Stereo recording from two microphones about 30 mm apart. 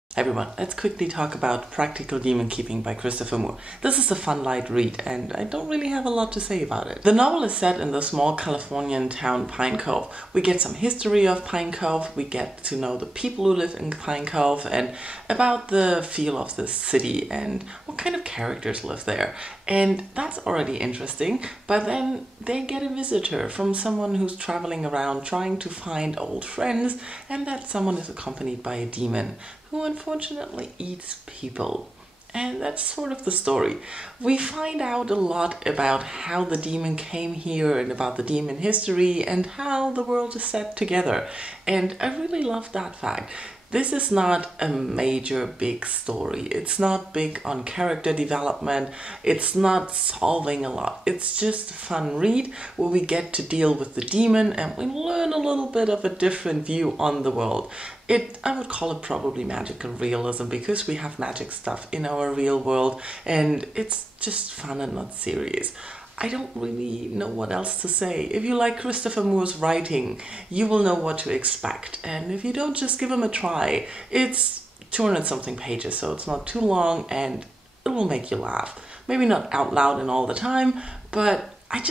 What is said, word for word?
Everyone, let's quickly talk about Practical Demon Keeping by Christopher Moore. This is a fun light read and I don't really have a lot to say about it. The novel is set in the small Californian town Pine Cove. We get some history of Pine Cove, we get to know the people who live in Pine Cove and about the feel of the city and what kind of characters live there. And that's already interesting, but then they get a visitor from someone who's traveling around trying to find old friends, and that someone is accompanied by a demon who unfortunately eats people. And that's sort of the story. We find out a lot about how the demon came here and about the demon history and how the world is set together. And I really love that fact. This is not a major big story. It's not big on character development. It's not solving a lot. It's just a fun read where we get to deal with the demon and we learn a little bit of a different view on the world. It, I would call it probably magical realism because we have magic stuff in our real world and it's just fun and not serious. I don't really know what else to say. If you like Christopher Moore's writing, you will know what to expect. And if you don't, just give him a try. It's two hundred something pages, so it's not too long and it will make you laugh. Maybe not out loud and all the time, but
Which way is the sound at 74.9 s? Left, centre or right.
Right.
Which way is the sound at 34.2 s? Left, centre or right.
Right.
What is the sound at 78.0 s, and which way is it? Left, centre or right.
Speech, right.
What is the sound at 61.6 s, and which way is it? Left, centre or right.
Speech, right.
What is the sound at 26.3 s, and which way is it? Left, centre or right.
Speech, right.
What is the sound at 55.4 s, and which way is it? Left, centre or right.
Speech, right.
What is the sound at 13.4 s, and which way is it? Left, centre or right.
Speech, centre.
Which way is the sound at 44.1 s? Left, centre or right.
Right.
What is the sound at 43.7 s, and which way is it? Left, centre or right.
Speech, right.